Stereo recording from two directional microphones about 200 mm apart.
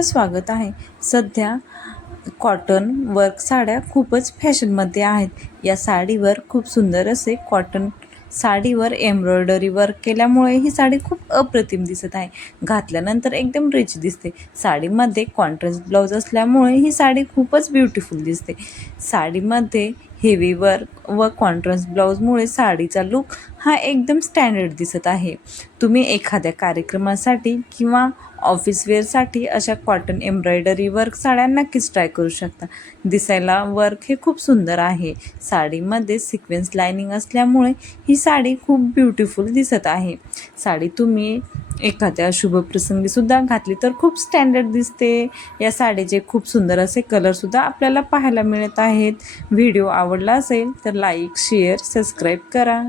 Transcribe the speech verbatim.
स्वागत आहे. सध्या कॉटन वर्क साड्या खूपच फॅशनमध्ये आहेत. या साडीवर खूप सुंदर असे कॉटन साडीवर एम्ब्रॉयडरी वर्क केल्यामुळे ही साडी खूप अप्रतिम दिसत आहे. घातल्यानंतर एकदम रिच दिसते. साडीमध्ये कॉन्ट्रास्ट ब्लाउज असल्यामुळे ही साडी खूपच ब्युटिफुल दिसते. साडीमध्ये हेवी वर्क व कॉन्ट्रास्ट ब्लाउजमुळे साडीचा लुक हा एकदम स्टँडर्ड दिसत आहे. तुम्ही एखाद्या कार्यक्रमासाठी किंवा ऑफिस वेअरसाठी अशा कॉटन एम्ब्रॉयडरी वर्क साड्या नक्कीच ट्राय करू शकता. दिसायला वर्क हे खूप सुंदर आहे. साडीमध्ये सिक्वेन्स लाइनिंग असल्यामुळे ही साडी खूप ब्युटिफुल दिसत आहे. साडी तुम्ही एखाद्या शुभप्रसंगी सुद्धा घातली तर खूप स्टँडर्ड दिसते. या साडीचे खूप सुंदर असे कलरसुद्धा आपल्याला पाहायला मिळत आहेत. व्हिडिओ आवडला असेल तर लाईक, शेअर, सबस्क्राईब करा.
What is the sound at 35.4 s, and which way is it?
Speech, 10° left (ahead or behind).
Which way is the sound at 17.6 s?
10° left (ahead or behind).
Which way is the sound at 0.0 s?
20° left (ahead or behind).